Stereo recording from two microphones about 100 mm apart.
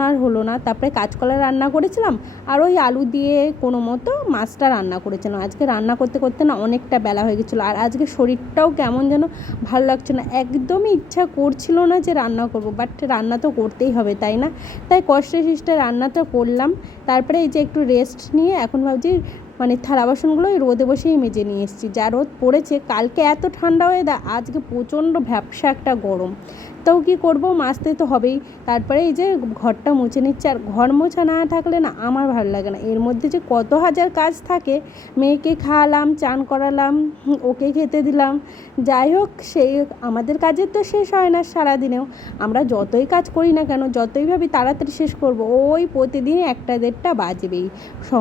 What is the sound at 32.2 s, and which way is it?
A woman's voice, 35° left (ahead or behind).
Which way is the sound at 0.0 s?
25° left (ahead or behind).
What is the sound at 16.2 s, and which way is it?
A woman's voice, 35° left (ahead or behind).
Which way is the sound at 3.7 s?
15° left (ahead or behind).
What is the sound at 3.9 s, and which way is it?
A woman's voice, 30° left (ahead or behind).